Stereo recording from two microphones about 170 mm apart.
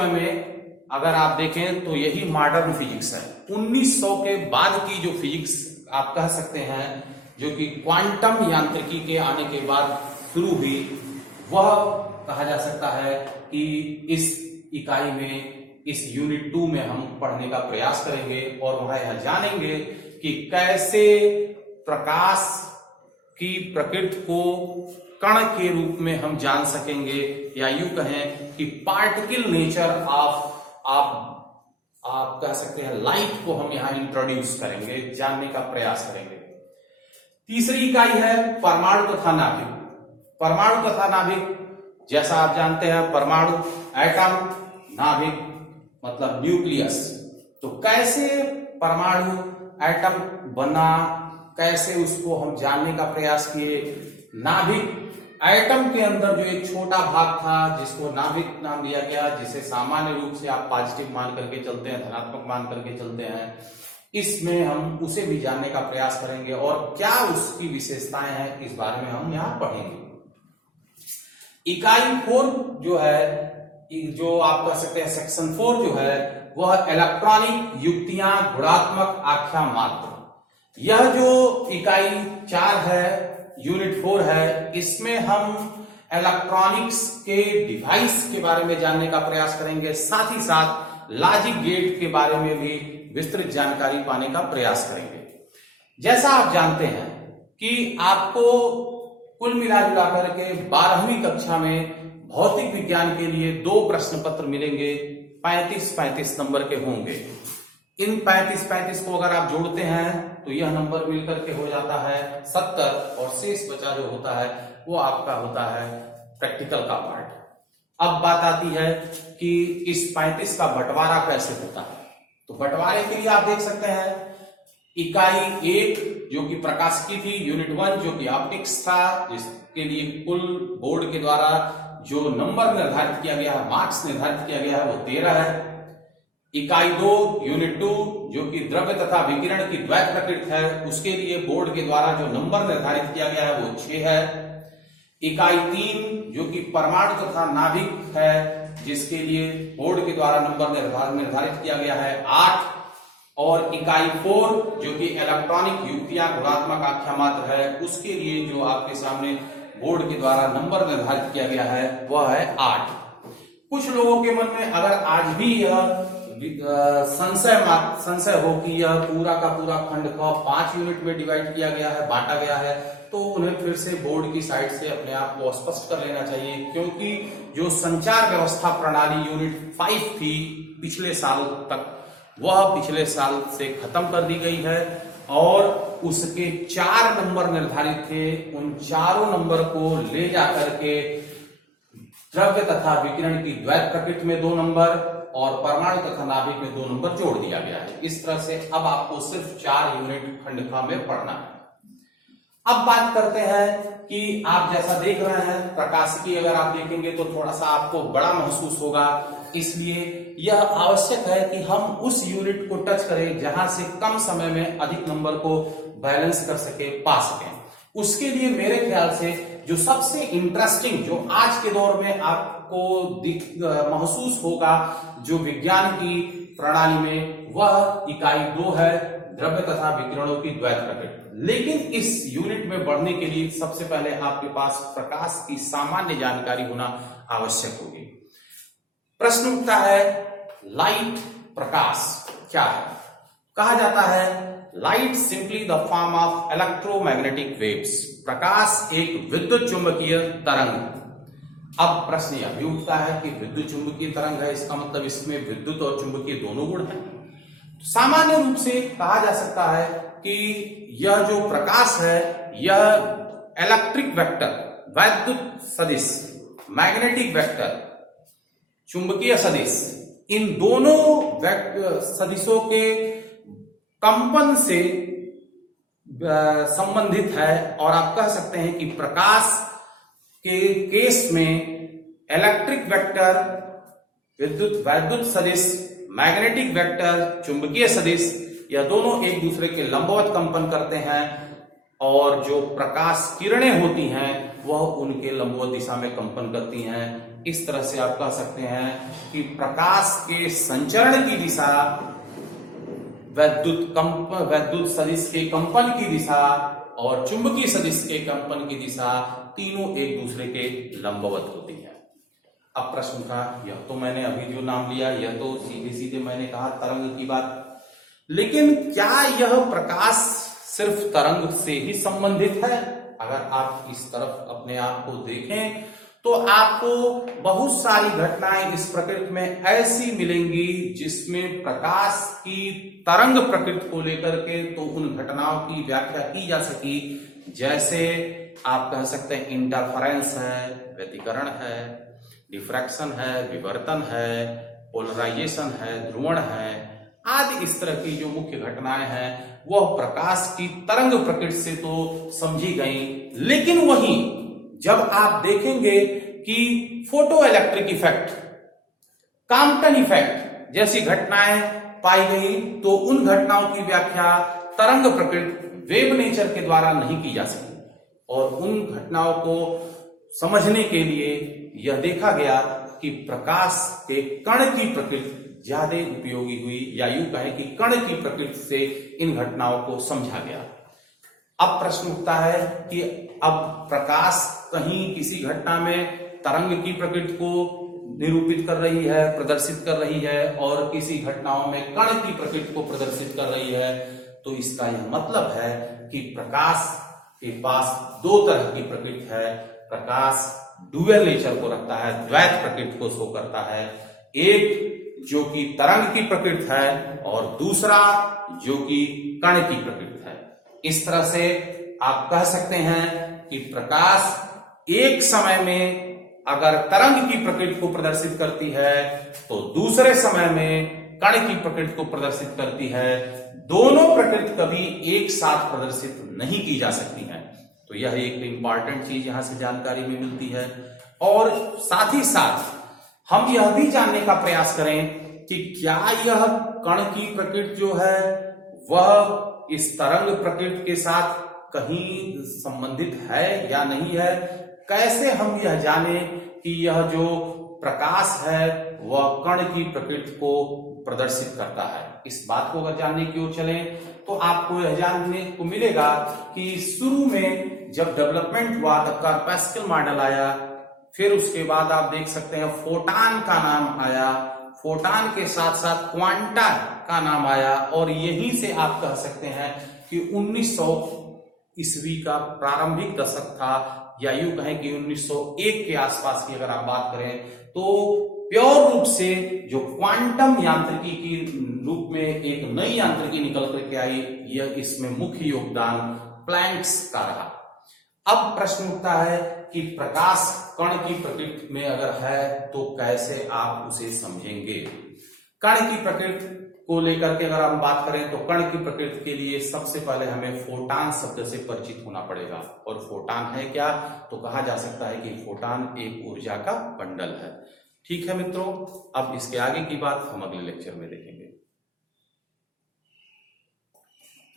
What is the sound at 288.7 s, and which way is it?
Speech, 15° right (ahead or behind).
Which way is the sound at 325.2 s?
10° right (ahead or behind).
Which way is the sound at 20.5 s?
Centre (ahead or behind).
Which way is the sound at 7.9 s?
25° right (ahead or behind).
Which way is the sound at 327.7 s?
15° right (ahead or behind).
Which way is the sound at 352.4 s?
15° left (ahead or behind).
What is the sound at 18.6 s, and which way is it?
A man's voice, 15° right (ahead or behind).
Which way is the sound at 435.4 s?
25° right (ahead or behind).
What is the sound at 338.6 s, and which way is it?
A man's voice, 5° left (ahead or behind).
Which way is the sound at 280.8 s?
20° right (ahead or behind).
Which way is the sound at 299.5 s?
15° left (ahead or behind).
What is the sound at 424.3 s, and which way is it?
A man's voice, 20° left (ahead or behind).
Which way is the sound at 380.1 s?
5° right (ahead or behind).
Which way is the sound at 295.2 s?
15° right (ahead or behind).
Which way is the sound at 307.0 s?
30° right (ahead or behind).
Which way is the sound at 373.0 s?
5° right (ahead or behind).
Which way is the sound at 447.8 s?
15° right (ahead or behind).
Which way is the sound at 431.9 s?
Centre (ahead or behind).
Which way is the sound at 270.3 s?
15° right (ahead or behind).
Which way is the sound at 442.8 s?
20° right (ahead or behind).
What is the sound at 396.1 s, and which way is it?
A man's voice, 15° right (ahead or behind).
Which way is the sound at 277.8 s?
5° right (ahead or behind).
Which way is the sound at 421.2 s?
Centre (ahead or behind).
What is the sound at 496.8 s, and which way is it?
Speech, 20° right (ahead or behind).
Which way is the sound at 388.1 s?
15° left (ahead or behind).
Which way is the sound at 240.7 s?
15° right (ahead or behind).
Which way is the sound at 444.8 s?
15° right (ahead or behind).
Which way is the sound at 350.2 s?
Centre (ahead or behind).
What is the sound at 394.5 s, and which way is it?
A man's voice, 30° right (ahead or behind).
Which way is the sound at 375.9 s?
15° right (ahead or behind).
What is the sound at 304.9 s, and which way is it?
A man's voice, 15° right (ahead or behind).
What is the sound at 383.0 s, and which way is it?
A man's voice, 10° left (ahead or behind).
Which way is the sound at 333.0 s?
10° left (ahead or behind).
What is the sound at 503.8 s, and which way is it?
A man's voice, 10° left (ahead or behind).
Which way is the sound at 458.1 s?
20° left (ahead or behind).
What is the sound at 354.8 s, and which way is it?
Speech, 15° right (ahead or behind).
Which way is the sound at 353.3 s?
Centre (ahead or behind).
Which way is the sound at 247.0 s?
5° left (ahead or behind).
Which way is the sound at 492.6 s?
25° right (ahead or behind).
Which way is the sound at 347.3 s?
10° right (ahead or behind).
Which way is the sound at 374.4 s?
20° right (ahead or behind).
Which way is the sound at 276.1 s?
5° right (ahead or behind).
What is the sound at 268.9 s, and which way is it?
Mantra, 5° right (ahead or behind).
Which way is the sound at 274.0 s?
10° right (ahead or behind).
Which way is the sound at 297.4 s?
Centre (ahead or behind).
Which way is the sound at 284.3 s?
15° right (ahead or behind).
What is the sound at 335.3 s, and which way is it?
A man's voice, 20° left (ahead or behind).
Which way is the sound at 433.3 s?
10° right (ahead or behind).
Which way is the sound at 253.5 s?
20° right (ahead or behind).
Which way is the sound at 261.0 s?
20° left (ahead or behind).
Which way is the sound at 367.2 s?
10° right (ahead or behind).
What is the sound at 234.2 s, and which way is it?
Speech, 15° left (ahead or behind).